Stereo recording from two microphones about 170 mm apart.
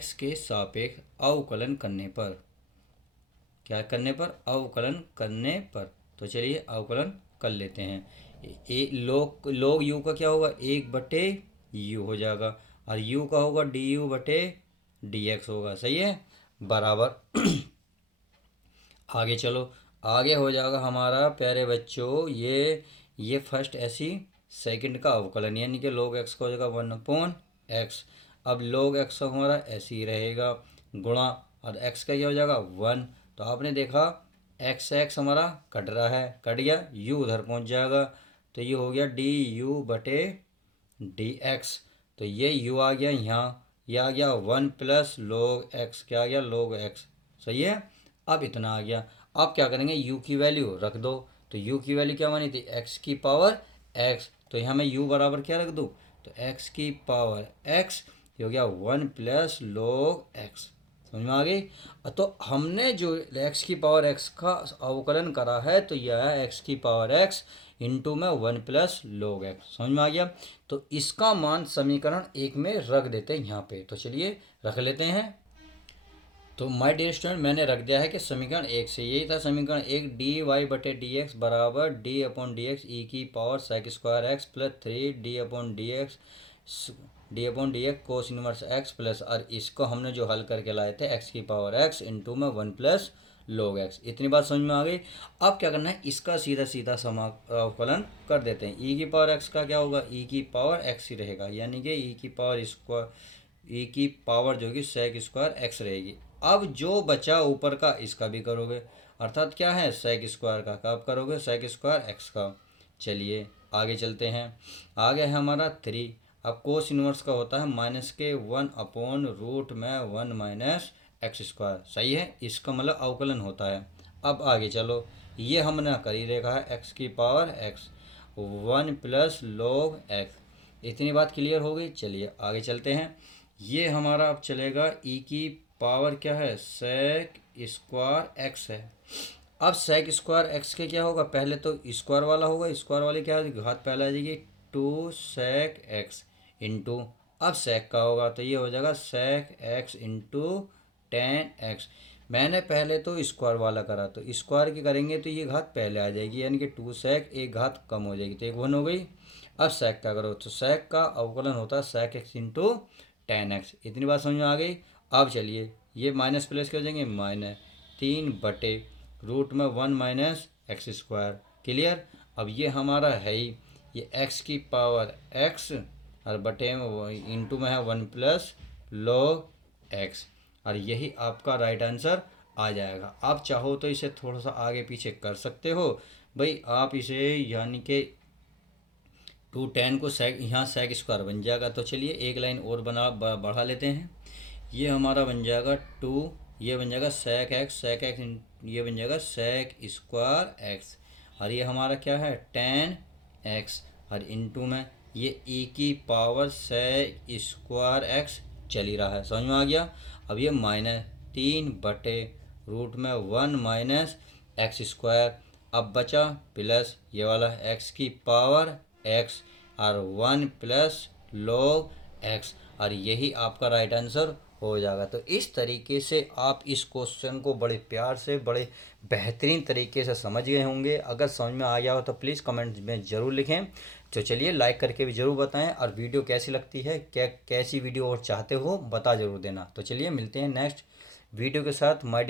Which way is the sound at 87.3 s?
35° left (ahead or behind).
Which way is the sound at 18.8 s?
40° left (ahead or behind).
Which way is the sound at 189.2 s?
40° left (ahead or behind).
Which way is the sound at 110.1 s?
45° left (ahead or behind).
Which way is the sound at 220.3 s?
40° left (ahead or behind).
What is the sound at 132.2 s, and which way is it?
Speech, 40° left (ahead or behind).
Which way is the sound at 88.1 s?
35° left (ahead or behind).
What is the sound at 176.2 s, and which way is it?
Speech, 35° left (ahead or behind).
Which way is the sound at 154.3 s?
40° left (ahead or behind).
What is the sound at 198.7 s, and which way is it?
Speech, 45° left (ahead or behind).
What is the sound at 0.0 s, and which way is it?
Speech, 50° left (ahead or behind).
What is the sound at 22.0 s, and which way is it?
Speech, 35° left (ahead or behind).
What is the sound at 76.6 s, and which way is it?
Speech, 35° left (ahead or behind).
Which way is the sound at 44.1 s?
40° left (ahead or behind).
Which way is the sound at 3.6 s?
50° left (ahead or behind).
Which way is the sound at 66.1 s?
30° left (ahead or behind).